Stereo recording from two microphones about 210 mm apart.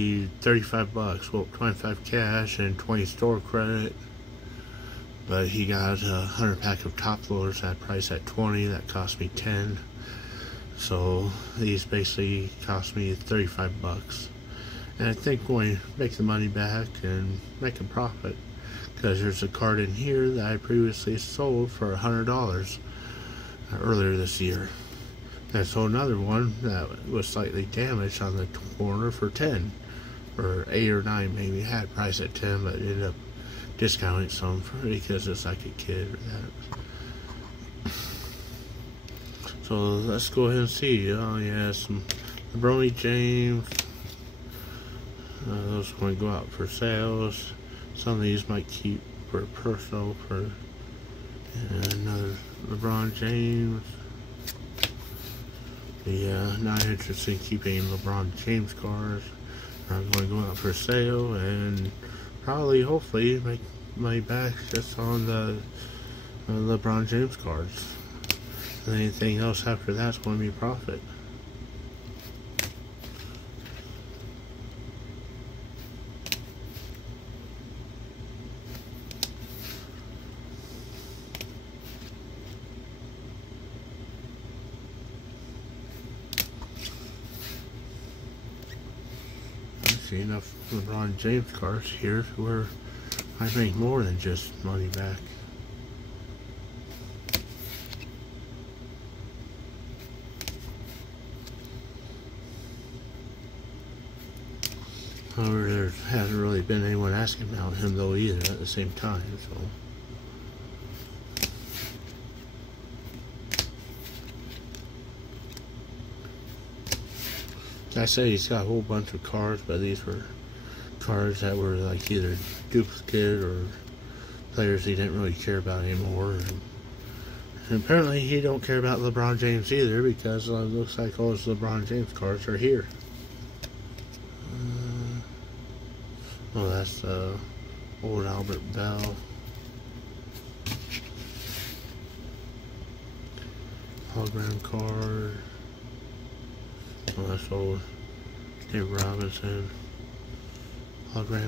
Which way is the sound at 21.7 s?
15° right (ahead or behind).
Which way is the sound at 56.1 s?
15° right (ahead or behind).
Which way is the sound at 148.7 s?
10° right (ahead or behind).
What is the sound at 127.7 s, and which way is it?
Speech, 10° right (ahead or behind).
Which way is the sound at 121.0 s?
20° right (ahead or behind).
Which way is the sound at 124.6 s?
15° right (ahead or behind).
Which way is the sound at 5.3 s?
15° right (ahead or behind).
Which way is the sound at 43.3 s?
15° right (ahead or behind).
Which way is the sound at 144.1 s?
20° right (ahead or behind).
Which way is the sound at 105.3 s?
15° right (ahead or behind).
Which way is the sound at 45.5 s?
10° right (ahead or behind).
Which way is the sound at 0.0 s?
15° right (ahead or behind).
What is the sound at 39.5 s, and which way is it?
Speech, 15° right (ahead or behind).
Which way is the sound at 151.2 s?
15° right (ahead or behind).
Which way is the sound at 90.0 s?
20° right (ahead or behind).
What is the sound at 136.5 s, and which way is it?
Speech, 15° right (ahead or behind).